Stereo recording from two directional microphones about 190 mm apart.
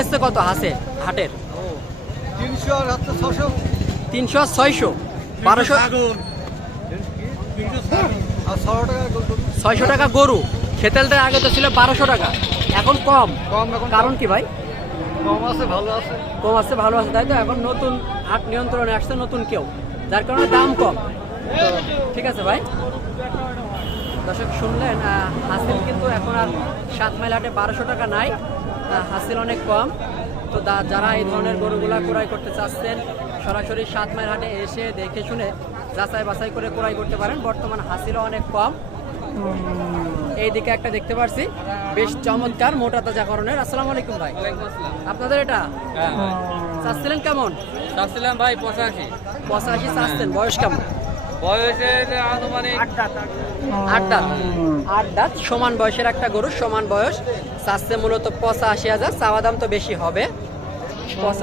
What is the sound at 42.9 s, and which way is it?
Speech, 35° right (ahead or behind).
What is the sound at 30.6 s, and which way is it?
Speech, 15° right (ahead or behind).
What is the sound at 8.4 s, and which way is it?
Speech, centre (ahead or behind).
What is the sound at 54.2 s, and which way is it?
A man's voice, 25° right (ahead or behind).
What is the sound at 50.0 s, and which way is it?
A man's voice, 20° right (ahead or behind).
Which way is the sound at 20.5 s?
10° right (ahead or behind).